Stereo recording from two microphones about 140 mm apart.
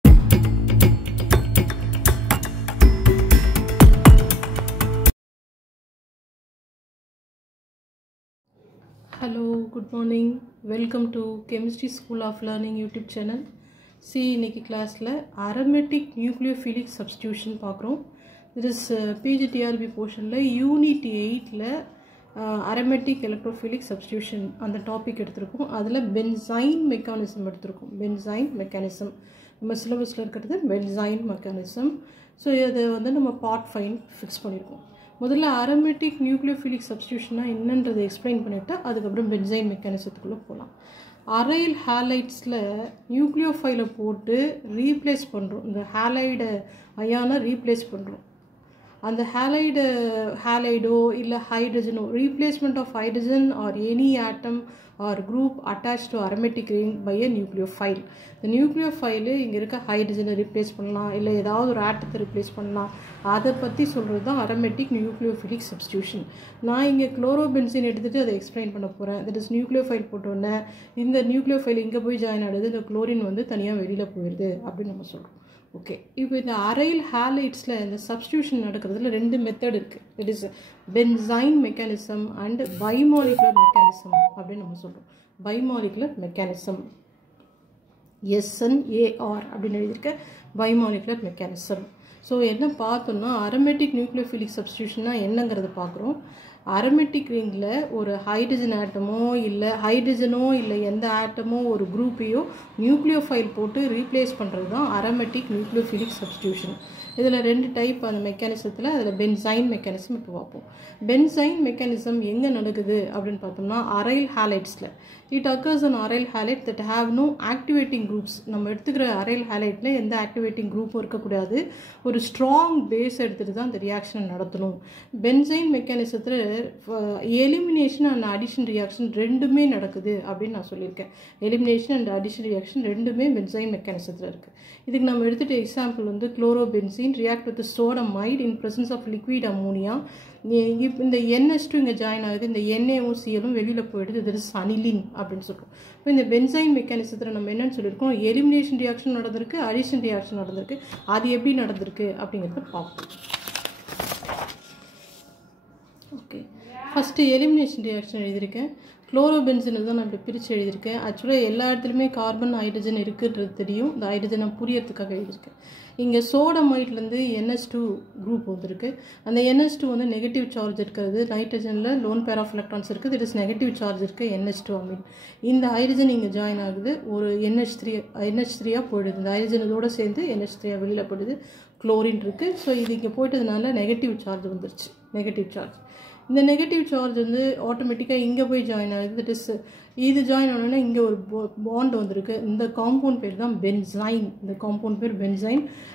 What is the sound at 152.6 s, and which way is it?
A woman's voice, 25° left (ahead or behind).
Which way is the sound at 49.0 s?
25° left (ahead or behind).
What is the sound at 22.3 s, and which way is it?
A woman's voice, 20° left (ahead or behind).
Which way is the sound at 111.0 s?
25° left (ahead or behind).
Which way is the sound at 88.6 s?
20° left (ahead or behind).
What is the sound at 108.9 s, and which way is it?
A woman's voice, 25° left (ahead or behind).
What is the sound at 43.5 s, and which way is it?
Speech, 20° left (ahead or behind).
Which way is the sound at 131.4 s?
25° left (ahead or behind).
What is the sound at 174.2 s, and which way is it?
Speech, 25° left (ahead or behind).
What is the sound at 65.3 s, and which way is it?
A woman's voice, 25° left (ahead or behind).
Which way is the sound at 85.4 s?
25° left (ahead or behind).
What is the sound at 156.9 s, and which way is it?
A woman's voice, 25° left (ahead or behind).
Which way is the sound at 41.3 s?
25° left (ahead or behind).